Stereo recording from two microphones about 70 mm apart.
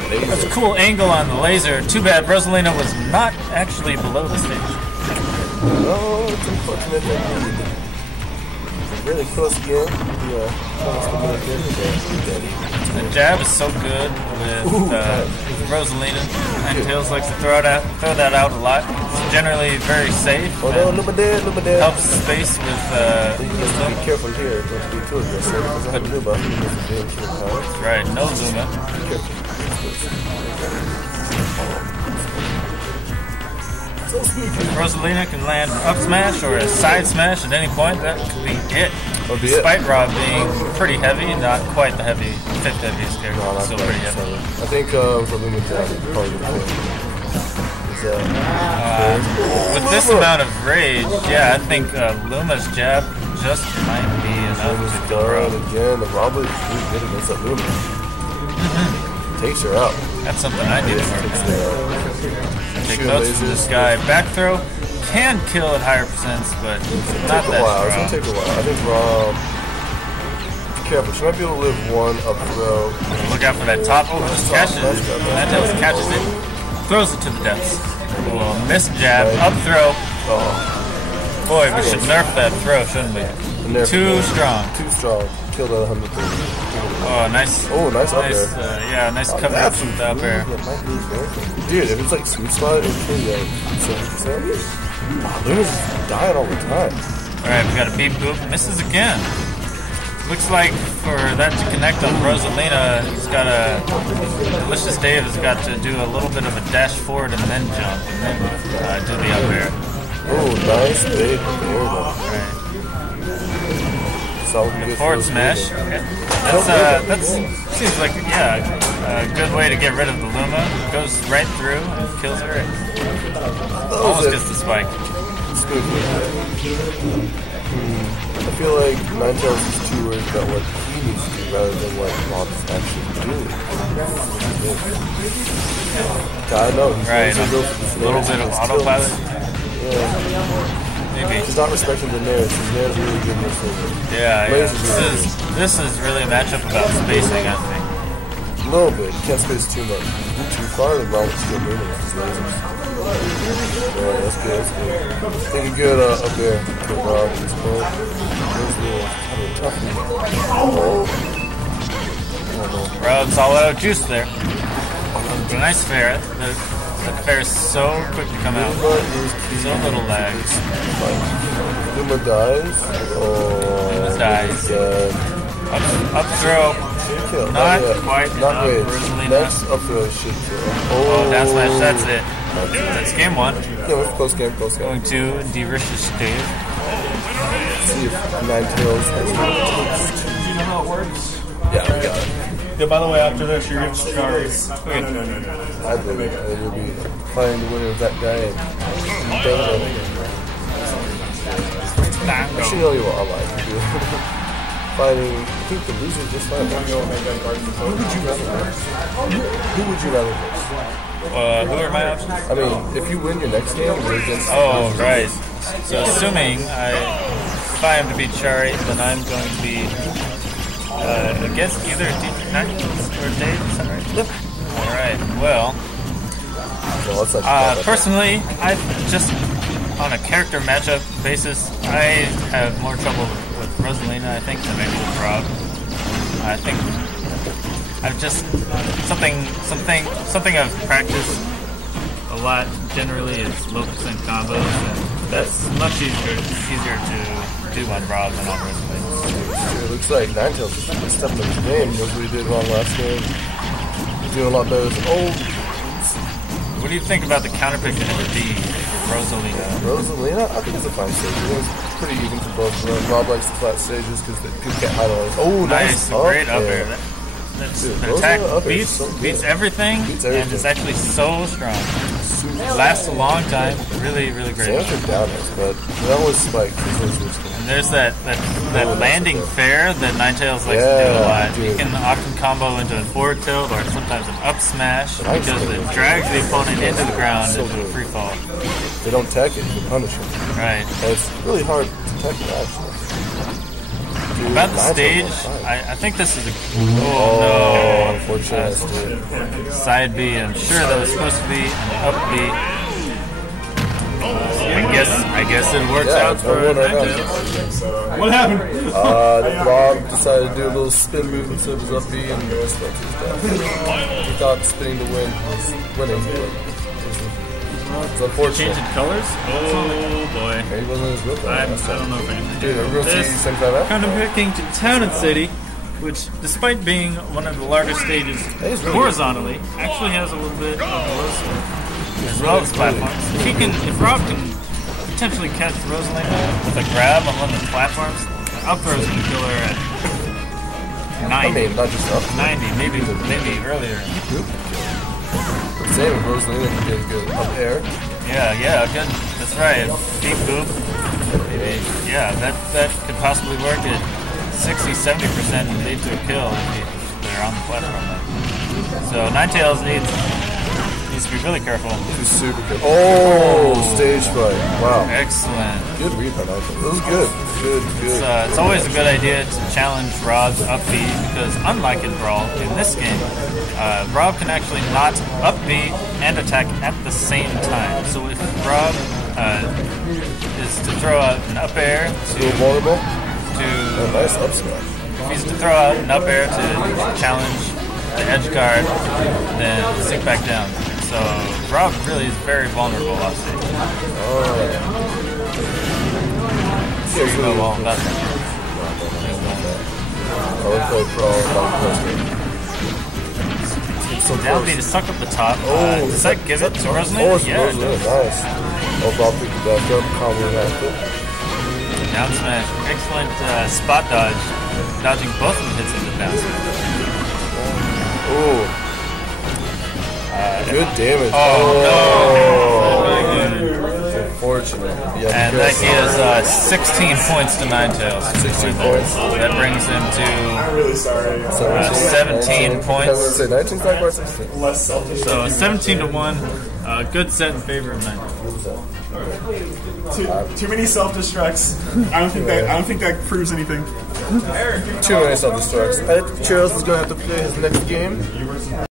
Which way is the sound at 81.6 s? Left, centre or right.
Centre.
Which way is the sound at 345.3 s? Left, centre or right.
Centre.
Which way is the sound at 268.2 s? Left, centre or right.
Centre.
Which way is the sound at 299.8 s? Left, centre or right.
Centre.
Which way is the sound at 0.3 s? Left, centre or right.
Centre.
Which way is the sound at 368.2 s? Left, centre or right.
Centre.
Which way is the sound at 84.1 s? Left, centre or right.
Centre.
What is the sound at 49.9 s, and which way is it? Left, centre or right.
Speech, centre.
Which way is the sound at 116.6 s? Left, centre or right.
Centre.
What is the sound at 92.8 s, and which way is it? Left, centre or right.
Speech, centre.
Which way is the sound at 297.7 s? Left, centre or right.
Centre.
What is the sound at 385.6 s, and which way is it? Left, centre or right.
Speech, centre.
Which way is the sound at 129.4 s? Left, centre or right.
Centre.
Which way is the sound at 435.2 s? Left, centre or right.
Right.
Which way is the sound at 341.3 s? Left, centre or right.
Centre.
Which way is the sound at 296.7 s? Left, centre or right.
Centre.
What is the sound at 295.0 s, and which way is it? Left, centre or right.
Speech, centre.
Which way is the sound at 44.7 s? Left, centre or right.
Left.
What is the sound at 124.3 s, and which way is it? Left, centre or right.
Speech, centre.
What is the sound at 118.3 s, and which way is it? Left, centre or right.
Speech, centre.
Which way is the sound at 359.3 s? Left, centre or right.
Centre.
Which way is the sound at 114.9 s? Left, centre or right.
Centre.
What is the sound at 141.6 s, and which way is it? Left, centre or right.
Speech, left.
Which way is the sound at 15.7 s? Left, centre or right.
Centre.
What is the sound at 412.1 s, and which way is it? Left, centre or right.
Speech, centre.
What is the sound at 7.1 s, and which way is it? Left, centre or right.
Speech, centre.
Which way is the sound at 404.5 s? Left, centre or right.
Centre.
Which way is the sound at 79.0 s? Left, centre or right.
Centre.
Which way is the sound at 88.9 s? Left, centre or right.
Centre.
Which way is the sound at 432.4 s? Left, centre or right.
Centre.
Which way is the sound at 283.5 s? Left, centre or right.
Centre.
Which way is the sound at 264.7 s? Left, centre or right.
Centre.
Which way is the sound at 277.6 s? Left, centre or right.
Centre.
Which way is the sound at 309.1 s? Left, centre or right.
Left.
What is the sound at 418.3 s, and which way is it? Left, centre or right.
Speech, centre.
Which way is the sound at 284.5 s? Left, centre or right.
Centre.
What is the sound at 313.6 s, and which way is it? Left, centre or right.
Speech, centre.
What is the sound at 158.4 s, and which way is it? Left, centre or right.
Speech, centre.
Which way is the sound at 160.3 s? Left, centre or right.
Centre.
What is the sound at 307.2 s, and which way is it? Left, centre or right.
Music, centre.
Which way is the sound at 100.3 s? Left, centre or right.
Centre.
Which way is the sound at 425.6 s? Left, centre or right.
Centre.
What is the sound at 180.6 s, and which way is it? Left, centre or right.
Speech, centre.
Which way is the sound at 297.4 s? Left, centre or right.
Centre.